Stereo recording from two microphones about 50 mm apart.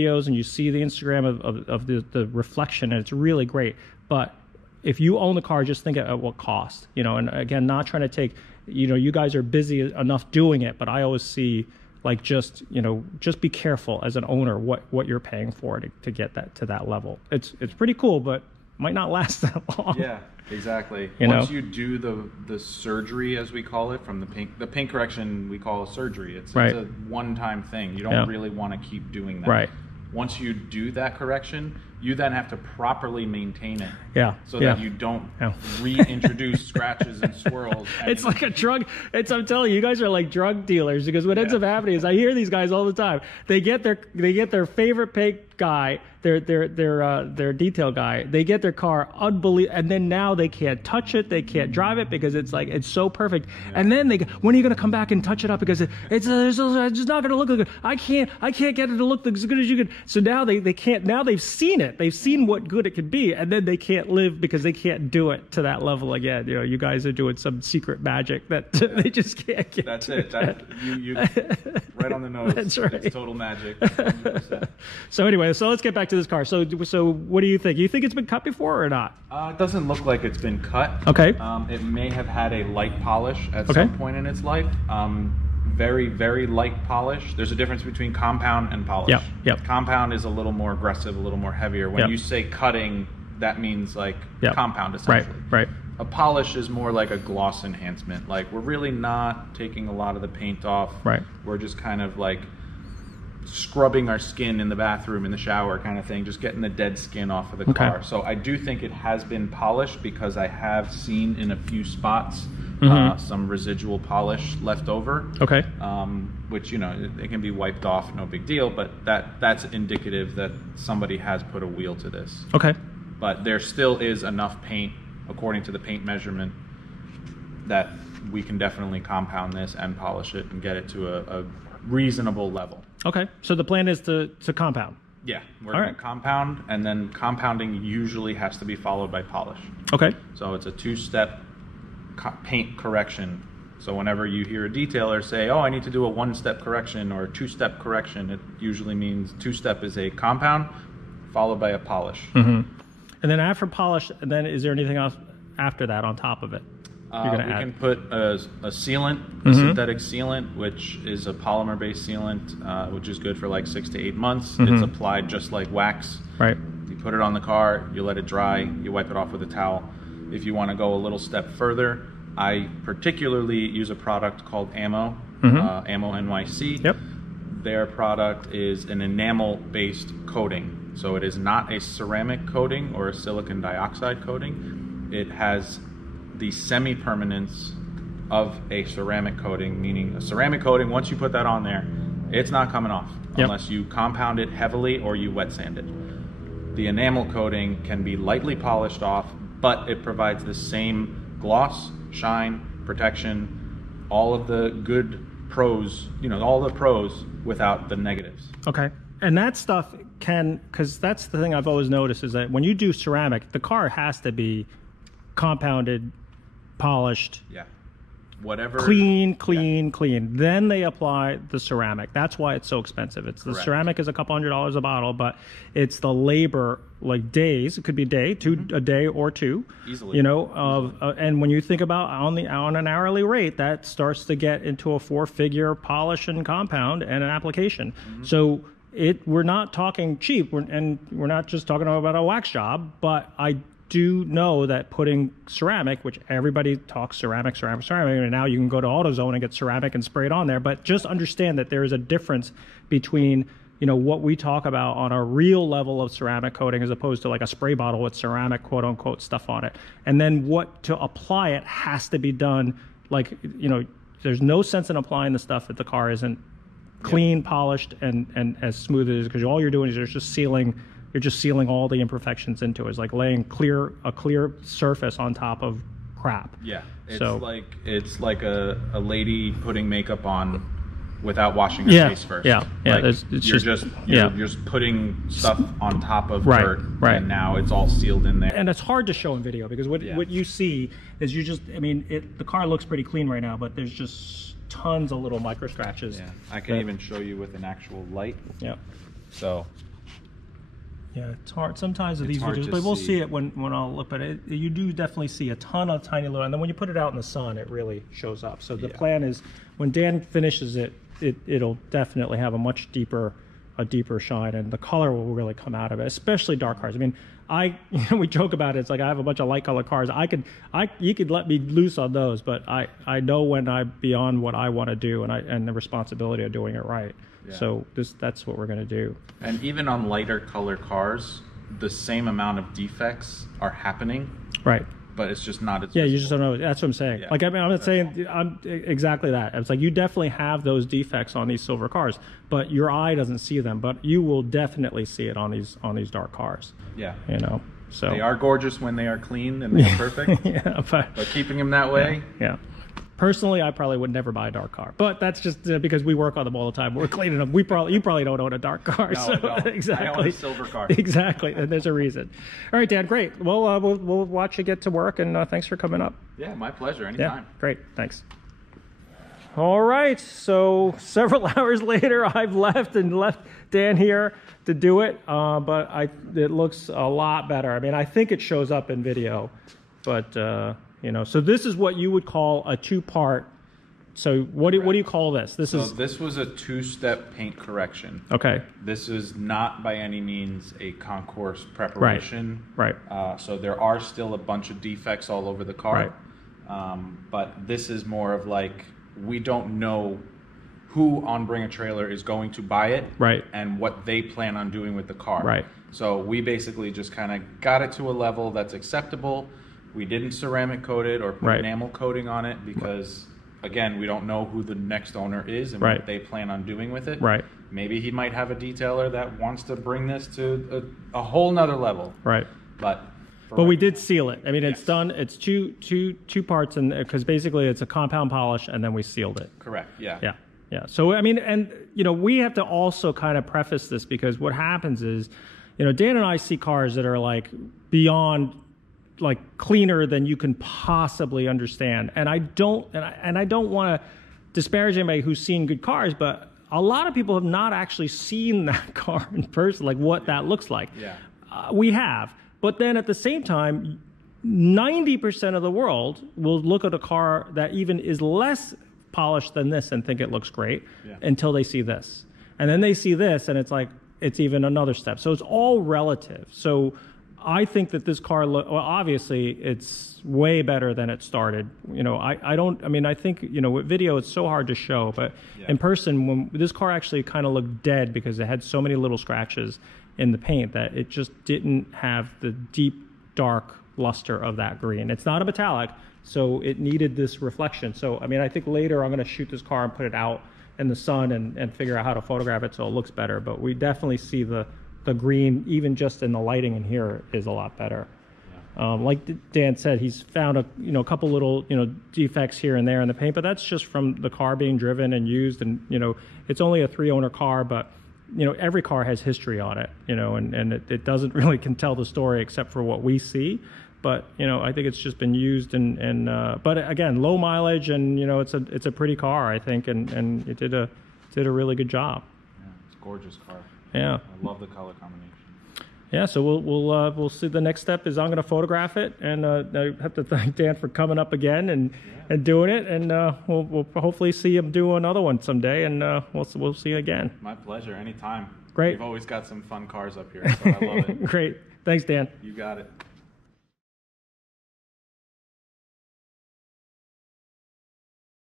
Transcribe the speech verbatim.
videos and you see the Instagram of, of, of the, the reflection, and it's really great. But if you own the car, just think at what cost, you know, and again, not trying to take, you know, you guys are busy enough doing it, but I always see like, just, you know, just be careful as an owner, what, what you're paying for to, to get that to that level. It's, it's pretty cool, but might not last that long. Yeah, exactly. You Once know? you do the, the surgery, as we call it, from the paint, the paint correction, we call a surgery. It's, right. it's a one-time thing. You don't yeah. really want to keep doing that. Right. Once you do that correction, you then have to properly maintain it. Yeah. So yeah. that you don't yeah. reintroduce scratches and swirls. And it's like a drug. It's, I'm telling you, you guys are like drug dealers, because what yeah. ends up happening is I hear these guys all the time. They get their they get their favorite paint guy, their their their uh, their detail guy. They get their car unbelievable, and then now they can't touch it. They can't drive it because it's like it's so perfect. Yeah. And then they, when are you going to come back and touch it up? Because it, it's, uh, it's just not going to look good. I can't I can't get it to look as good as you can. So now they they can't. Now they've seen it. They've seen what good it can be, and then they can't live because they can't do it to that level again. You know, you guys are doing some secret magic that they just can't get. That's to it. That, you, you right on the nose. That's right. It's total magic. one hundred percent. So anyway, so let's get back to this car. So, so what do you think? You think it's been cut before or not? Uh, it doesn't look like it's been cut. Okay. Um, it may have had a light polish at okay. some point in its life. Um, very, very light polish. There's a difference between compound and polish. Yep, yep. Compound is a little more aggressive, a little more heavier. When yep. you say cutting, that means like yep. compound essentially. Right, right. A polish is more like a gloss enhancement. Like, we're really not taking a lot of the paint off. Right. We're just kind of like scrubbing our skin in the bathroom, in the shower kind of thing, just getting the dead skin off of the okay. car. So I do think it has been polished, because I have seen in a few spots Mm-hmm. uh, some residual polish left over. Okay. Um, which, you know, it, it can be wiped off, no big deal, but that that's indicative that somebody has put a wheel to this. Okay. But there still is enough paint, according to the paint measurement, that we can definitely compound this and polish it and get it to a, a reasonable level. Okay. So the plan is to, to compound? Yeah, we're going to compound, and then compounding usually has to be followed by polish. Okay. So it's a two-step co paint correction. So whenever you hear a detailer say, oh, I need to do a one-step correction or a two-step correction, it usually means two-step is a compound followed by a polish. Mm-hmm. And then after polish, and then is there anything else after that on top of it? Uh, You're gonna we add? can put a, a sealant, a mm-hmm. synthetic sealant, which is a polymer-based sealant, uh, which is good for like six to eight months. Mm-hmm. It's applied just like wax. Right. You put it on the car, you let it dry, you wipe it off with a towel. If you want to go a little step further, I particularly use a product called Ammo, mm-hmm. uh, Ammo N Y C. Yep. Their product is an enamel-based coating. So it is not a ceramic coating or a silicon dioxide coating. It has the semi-permanence of a ceramic coating, meaning a ceramic coating, once you put that on there, it's not coming off yep. unless you compound it heavily or you wet sand it. The enamel coating can be lightly polished off, but it provides the same gloss, shine, protection, all of the good pros, you know, all the pros without the negatives. Okay. And that stuff can, because that's the thing I've always noticed, is that when you do ceramic, the car has to be compounded, polished, yeah, whatever, clean, clean, yeah. clean. Then they apply the ceramic. That's why it's so expensive. It's Correct. The ceramic is a couple hundred dollars a bottle, but it's the labor, like days. It could be a day, two mm-hmm. a day or two, easily. You know, of uh, and when you think about on the on an hourly rate, that starts to get into a four-figure polish and compound and an application. Mm-hmm. So it we're not talking cheap, we're, and we're not just talking about a wax job, but I. do know that putting ceramic, which everybody talks ceramic, ceramic, ceramic, and now you can go to AutoZone and get ceramic and spray it on there, but just understand that there is a difference between, you know, what we talk about on a real level of ceramic coating as opposed to like a spray bottle with ceramic quote unquote stuff on it. And then what to apply it has to be done, like, you know, there's no sense in applying the stuff that the car isn't clean, yep. polished, and, and as smooth as it is, because all you're doing is you're just sealing You're just sealing all the imperfections into it. It's like laying clear a clear surface on top of crap. Yeah, it's so, like it's like a, a lady putting makeup on without washing her yeah, face first. Yeah, yeah. Like it's you're just, just you're, yeah. you're just putting stuff on top of right, dirt, right. and now it's all sealed in there. And it's hard to show in video because what yeah. what you see is you just, I mean, it, the car looks pretty clean right now, but there's just tons of little micro scratches. Yeah, I can that, even show you with an actual light. Yeah. So. Yeah, it's hard sometimes with these videos, but we'll see. see it when when I'll look at it. You do definitely see a ton of tiny little, and then when you put it out in the sun, it really shows up. So the yeah. plan is when Dan finishes it. It, it'll definitely have a much deeper, a deeper shine, and the color will really come out of it, especially dark cars. I mean, I, you know, we joke about it. It's like I have a bunch of light color cars. I could, I, you could let me loose on those, but I, I know when I'm beyond what I want to do, and I, and the responsibility of doing it right. Yeah. So this, that's what we're going to do. And even on lighter color cars, the same amount of defects are happening. Right. But it's just not as yeah, visible. You just don't know. That's what I'm saying. Yeah, like, I mean, I'm not saying I'm exactly that. It's like you definitely have those defects on these silver cars, but your eye doesn't see them. But you will definitely see it on these on these dark cars. Yeah, you know. So they are gorgeous when they are clean and they're perfect. yeah, but, but keeping them that way. Yeah. yeah. Personally, I probably would never buy a dark car, but that's just uh, because we work on them all the time. We're cleaning them. We probably you probably don't own a dark car. No, so no. Exactly. I own a silver car. Exactly, and there's a reason. All right, Dan. Great. Well, uh, we'll we'll watch you get to work, and uh, thanks for coming up. Yeah, my pleasure. Anytime. Yeah, great. Thanks. All right. So several hours later, I've left and left Dan here to do it, uh, but I it looks a lot better. I mean, I think it shows up in video, but. Uh, You know, so this is what you would call a two-part. So what do right. what do you call this? This so is this was a two-step paint correction. Okay. This is not by any means a concourse preparation. Right. Right. Uh, so there are still a bunch of defects all over the car. Right. Um, but this is more of like we don't know who on Bring a Trailer is going to buy it. Right. And what they plan on doing with the car. Right. So we basically just kind of got it to a level that's acceptable. We didn't ceramic coat it or put right. enamel coating on it because, again, we don't know who the next owner is and right. what they plan on doing with it. Right. Maybe he might have a detailer that wants to bring this to a, a whole nother level. Right. But but right we now, did seal it. I mean, yes. it's done. It's two two two parts, and because basically it's a compound polish, and then we sealed it. Correct. Yeah. Yeah. Yeah. So I mean, and you know, we have to also kind of preface this because what happens is, you know, Dan and I see cars that are like beyond. Like cleaner than you can possibly understand, and I don't and I, and I don't want to disparage anybody who's seen good cars, but a lot of people have not actually seen that car in person, like what that looks like. Yeah, uh, we have, but then at the same time, ninety percent of the world will look at a car that even is less polished than this and think it looks great yeah. until they see this, and then they see this, and it's like it's even another step. So it's all relative. So. I think that this car, well, obviously, it's way better than it started. You know, I, I don't, I mean, I think, you know, with video, it's so hard to show, but yeah. in person, when this car actually kind of looked dead because it had so many little scratches in the paint that it just didn't have the deep, dark luster of that green. It's not a metallic, so it needed this reflection. So, I mean, I think later I'm going to shoot this car and put it out in the sun and, and figure out how to photograph it so it looks better, but we definitely see the the green, even just in the lighting in here, is a lot better. Yeah. Um, like Dan said, he's found a you know a couple little you know defects here and there in the paint, but that's just from the car being driven and used. And you know it's only a three-owner car, but you know every car has history on it. You know, and and it, it doesn't really can tell the story except for what we see. But you know I think it's just been used and and uh, but again, low mileage, and you know it's a it's a pretty car, I think, and and it did a did a really good job. Yeah, it's a gorgeous car. Yeah, I love the color combination. Yeah, so we'll we'll uh, we'll see. The next step is I'm going to photograph it, and uh, I have to thank Dan for coming up again and yeah. and doing it, and uh, we'll we'll hopefully see him do another one someday, and uh, we'll we'll see you again. My pleasure, anytime. Great. We've always got some fun cars up here, so I love it. Great, thanks, Dan. You got it.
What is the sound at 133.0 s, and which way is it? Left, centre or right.
A man's voice, right.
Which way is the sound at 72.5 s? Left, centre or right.
Right.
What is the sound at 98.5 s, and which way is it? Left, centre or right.
A man's voice, right.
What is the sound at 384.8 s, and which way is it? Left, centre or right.
Speech, right.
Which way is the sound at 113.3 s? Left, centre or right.
Right.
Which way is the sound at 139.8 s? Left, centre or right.
Right.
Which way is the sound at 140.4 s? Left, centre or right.
Right.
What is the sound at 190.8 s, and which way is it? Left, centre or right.
Speech, right.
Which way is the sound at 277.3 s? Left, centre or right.
Right.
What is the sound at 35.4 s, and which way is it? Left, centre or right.
Speech, right.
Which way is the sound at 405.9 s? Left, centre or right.
Right.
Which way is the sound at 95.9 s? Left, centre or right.
Right.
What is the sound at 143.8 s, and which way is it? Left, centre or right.
Speech, right.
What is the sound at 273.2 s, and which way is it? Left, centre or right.
A man's voice, right.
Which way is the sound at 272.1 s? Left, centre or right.
Right.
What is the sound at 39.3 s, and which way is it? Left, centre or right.
Speech, right.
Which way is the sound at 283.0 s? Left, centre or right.
Right.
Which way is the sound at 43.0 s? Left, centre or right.
Right.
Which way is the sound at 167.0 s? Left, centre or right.
Right.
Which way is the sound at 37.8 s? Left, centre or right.
Right.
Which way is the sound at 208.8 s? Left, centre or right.
Right.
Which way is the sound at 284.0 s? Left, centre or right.
Right.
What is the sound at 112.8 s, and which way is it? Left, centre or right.
Speech, right.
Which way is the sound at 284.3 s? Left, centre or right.
Right.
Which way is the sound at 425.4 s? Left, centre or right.
Right.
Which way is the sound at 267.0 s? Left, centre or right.
Right.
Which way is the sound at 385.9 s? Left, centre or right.
Right.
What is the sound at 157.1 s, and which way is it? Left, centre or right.
Speech, right.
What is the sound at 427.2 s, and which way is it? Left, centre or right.
Speech, right.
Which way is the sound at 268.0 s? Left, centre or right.
Right.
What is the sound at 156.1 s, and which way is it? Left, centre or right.
Speech, right.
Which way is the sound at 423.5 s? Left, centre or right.
Right.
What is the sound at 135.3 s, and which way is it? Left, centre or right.
A man's voice, right.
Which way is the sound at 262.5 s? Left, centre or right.
Right.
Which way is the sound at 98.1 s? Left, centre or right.
Centre.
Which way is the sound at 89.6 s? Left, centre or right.
Right.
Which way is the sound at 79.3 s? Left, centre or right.
Right.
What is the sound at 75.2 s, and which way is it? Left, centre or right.
Speech, right.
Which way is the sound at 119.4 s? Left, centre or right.
Right.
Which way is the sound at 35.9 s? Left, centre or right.
Right.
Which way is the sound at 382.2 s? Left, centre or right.
Right.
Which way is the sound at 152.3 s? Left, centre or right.
Right.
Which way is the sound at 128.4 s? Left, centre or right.
Right.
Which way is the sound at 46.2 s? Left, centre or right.
Right.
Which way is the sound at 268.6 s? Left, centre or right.
Right.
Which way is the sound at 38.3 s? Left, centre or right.
Right.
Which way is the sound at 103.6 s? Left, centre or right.
Right.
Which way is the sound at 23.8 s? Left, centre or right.
Right.